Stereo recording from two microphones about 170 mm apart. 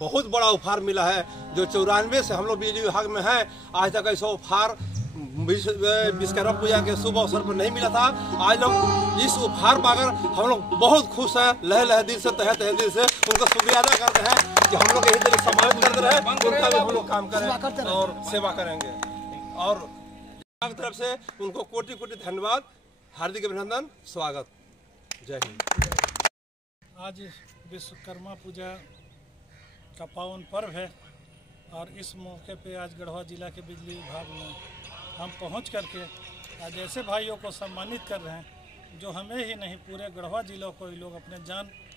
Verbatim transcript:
बहुत बड़ा उपहार मिला है जो चौरानवे से हम लोग बिजली विभाग में हैं। आज तक ऐसा उपहार विश्वकर्मा पूजा के शुभ अवसर पर नहीं मिला था। आज लोग इस उपहार पाकर हम लोग बहुत खुश हैं, लह लह दिल से तहे तहे दिल से उनका शुक्रिया अदा करते हैं कि हम लोग यही तरीके समाज करते रहे, उनका भी हम लोग काम करें और सेवा करेंगे। और तरफ से उनको कोटि कोटि धन्यवाद, हार्दिक अभिनंदन, स्वागत, जय हिंद। आज विश्वकर्मा पूजा का पावन पर्व है और इस मौके पे आज गढ़वा जिला के बिजली विभाग में हम पहुंच करके आज ऐसे भाइयों को सम्मानित कर रहे हैं जो हमें ही नहीं पूरे गढ़वा जिला को ये लोग अपने जान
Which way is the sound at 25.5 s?
55° left (ahead or behind).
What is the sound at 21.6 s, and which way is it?
A man's voice, 30° left (ahead or behind).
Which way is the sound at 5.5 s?
25° left (ahead or behind).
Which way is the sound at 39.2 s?
Centre (ahead or behind).